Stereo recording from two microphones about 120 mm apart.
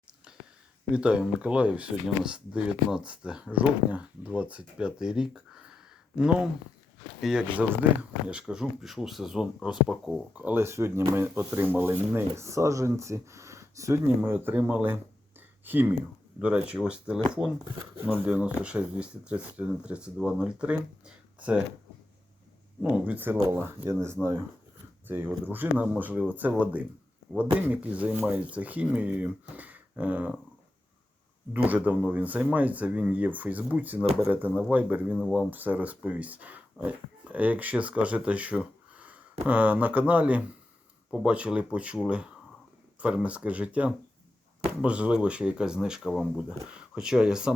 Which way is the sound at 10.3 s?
15° right (ahead or behind).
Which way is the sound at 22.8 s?
10° right (ahead or behind).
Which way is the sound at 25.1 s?
15° right (ahead or behind).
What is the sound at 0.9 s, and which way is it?
Speech, 10° right (ahead or behind).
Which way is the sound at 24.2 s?
5° left (ahead or behind).